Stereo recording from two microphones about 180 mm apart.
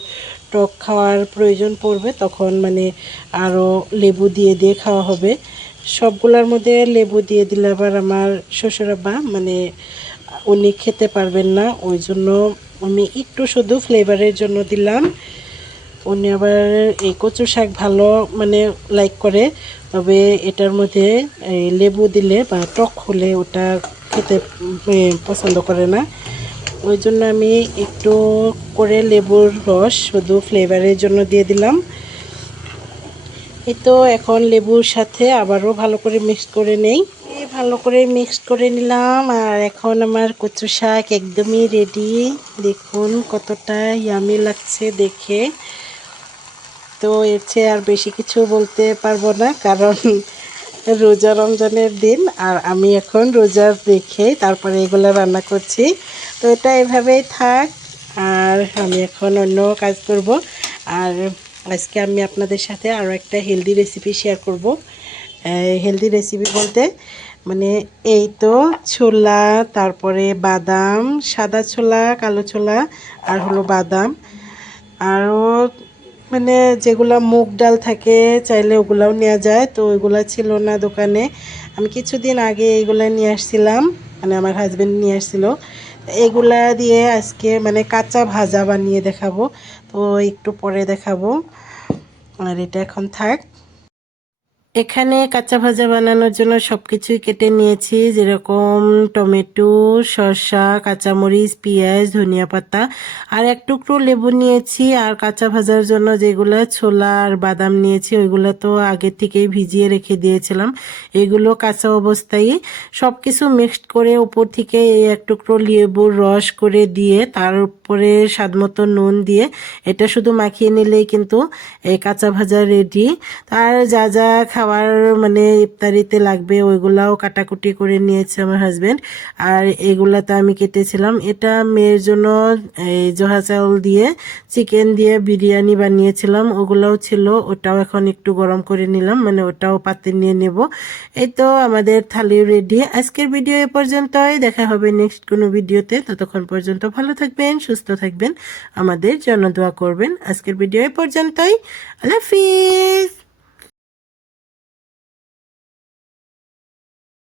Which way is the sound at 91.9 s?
Centre (ahead or behind).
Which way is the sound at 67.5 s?
5° left (ahead or behind).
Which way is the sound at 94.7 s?
20° right (ahead or behind).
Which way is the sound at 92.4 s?
Centre (ahead or behind).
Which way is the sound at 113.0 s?
20° right (ahead or behind).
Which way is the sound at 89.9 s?
Centre (ahead or behind).